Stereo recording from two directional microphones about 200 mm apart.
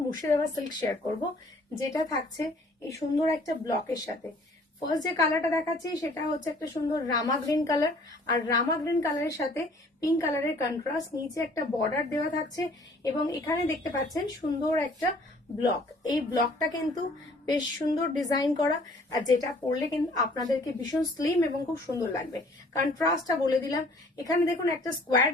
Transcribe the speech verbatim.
Murshidabad silk share করব, যেটা থাকছে এই সুন্দর একটা ব্লকের সাথে। ফার্স্ট যে কালারটা দেখাচ্ছি সেটা হচ্ছে একটা সুন্দর রামা গ্রিন কালার, আর রামা গ্রিন কালারের সাথে পিঙ্ক কালারের কন্ট্রাস্ট, নিচে একটা বর্ডার দেওয়া থাকছে এবং এখানে দেখতে পাচ্ছেন সুন্দর একটা ব্লক। এই ব্লকটা কিন্তু বেশ সুন্দর ডিজাইন করা, আর যেটা পরলে কিন্তু আপনাদেরকে ভীষণ স্লিম এবং খুব সুন্দর লাগবে। কন্ট্রাস্টটা বলে দিলাম, এখানে দেখুন একটা স্কোয়ার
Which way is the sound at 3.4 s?
20° left (ahead or behind).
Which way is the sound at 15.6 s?
20° left (ahead or behind).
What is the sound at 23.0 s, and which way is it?
A woman's voice, 20° left (ahead or behind).